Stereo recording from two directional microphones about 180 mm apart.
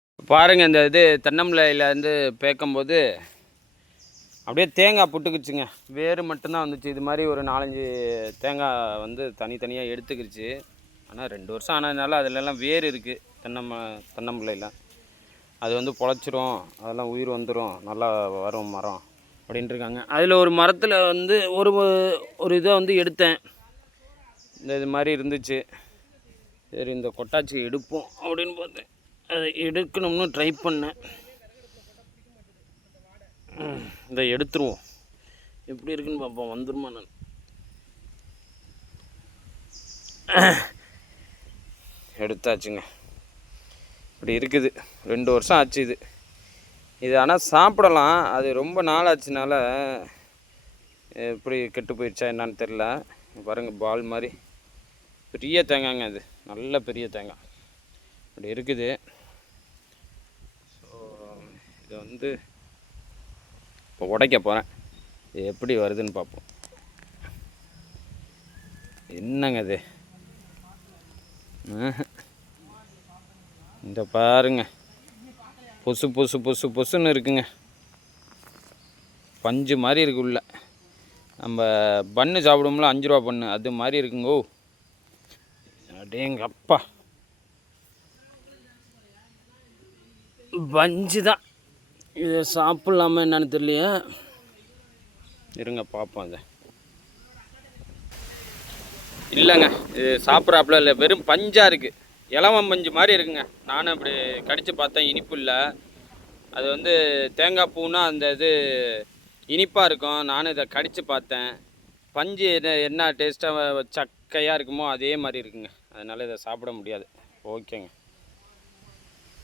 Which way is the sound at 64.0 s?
5° left (ahead or behind).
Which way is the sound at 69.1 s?
5° left (ahead or behind).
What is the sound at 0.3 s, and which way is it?
Speech, 5° right (ahead or behind).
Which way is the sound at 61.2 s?
5° left (ahead or behind).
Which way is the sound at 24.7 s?
5° right (ahead or behind).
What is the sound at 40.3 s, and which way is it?
Speech, 15° right (ahead or behind).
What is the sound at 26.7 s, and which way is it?
Speech, 20° right (ahead or behind).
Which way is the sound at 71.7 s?
5° left (ahead or behind).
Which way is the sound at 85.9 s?
5° right (ahead or behind).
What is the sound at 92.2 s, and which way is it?
Speech, 25° right (ahead or behind).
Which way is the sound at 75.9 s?
5° left (ahead or behind).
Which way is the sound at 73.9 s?
5° left (ahead or behind).